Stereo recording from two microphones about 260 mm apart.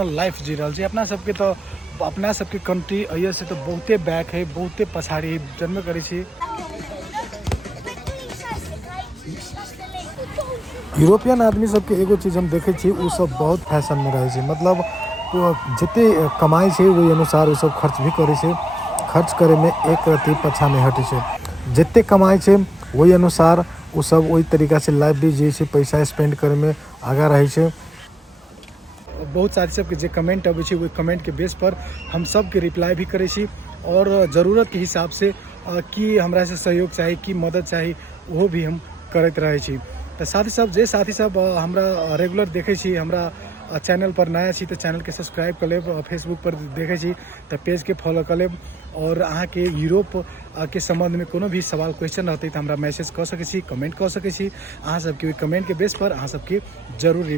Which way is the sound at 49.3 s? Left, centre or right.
Centre.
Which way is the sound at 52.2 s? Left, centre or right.
Right.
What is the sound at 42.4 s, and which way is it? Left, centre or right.
Speech, centre.